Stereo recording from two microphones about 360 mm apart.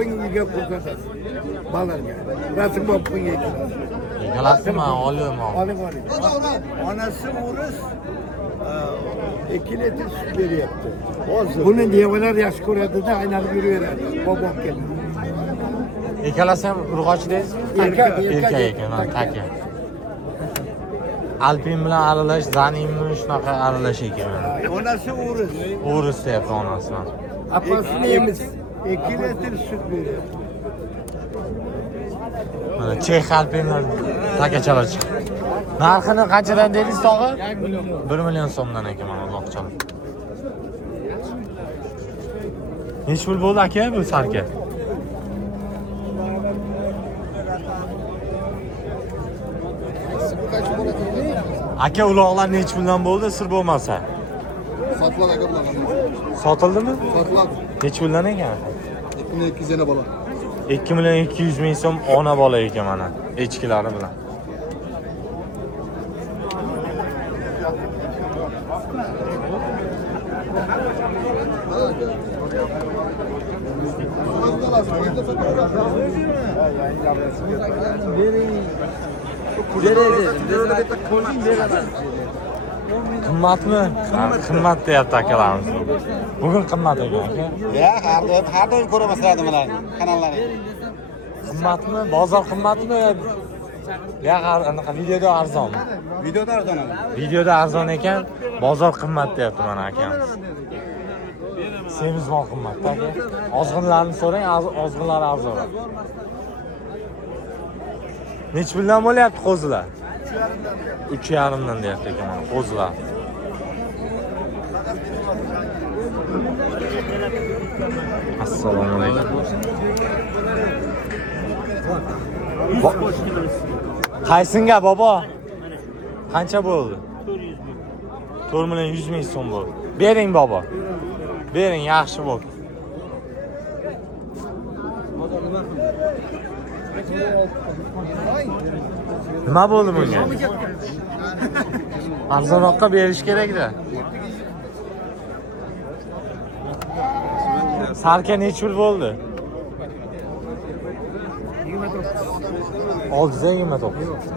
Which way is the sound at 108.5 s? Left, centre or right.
Centre.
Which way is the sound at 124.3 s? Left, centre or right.
Centre.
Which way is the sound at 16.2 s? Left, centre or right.
Centre.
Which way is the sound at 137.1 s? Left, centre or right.
Right.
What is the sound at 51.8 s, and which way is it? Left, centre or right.
Speech, centre.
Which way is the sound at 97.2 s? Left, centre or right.
Centre.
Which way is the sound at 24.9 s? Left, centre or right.
Centre.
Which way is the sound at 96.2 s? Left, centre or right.
Left.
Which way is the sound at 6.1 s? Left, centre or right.
Left.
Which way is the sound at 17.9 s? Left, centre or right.
Centre.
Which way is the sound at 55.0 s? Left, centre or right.
Left.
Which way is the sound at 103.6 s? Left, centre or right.
Centre.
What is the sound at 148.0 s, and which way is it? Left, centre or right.
A man's voice, centre.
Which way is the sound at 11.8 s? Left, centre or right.
Centre.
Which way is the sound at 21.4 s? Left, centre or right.
Centre.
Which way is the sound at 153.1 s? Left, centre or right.
Centre.